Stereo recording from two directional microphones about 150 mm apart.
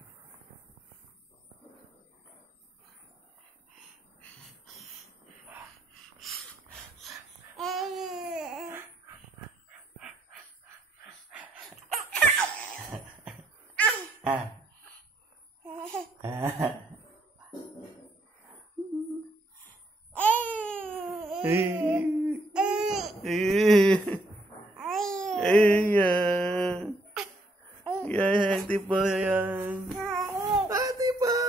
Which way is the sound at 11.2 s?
10° right (ahead or behind).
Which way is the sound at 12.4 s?
5° left (ahead or behind).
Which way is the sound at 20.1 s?
10° left (ahead or behind).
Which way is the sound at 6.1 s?
Centre (ahead or behind).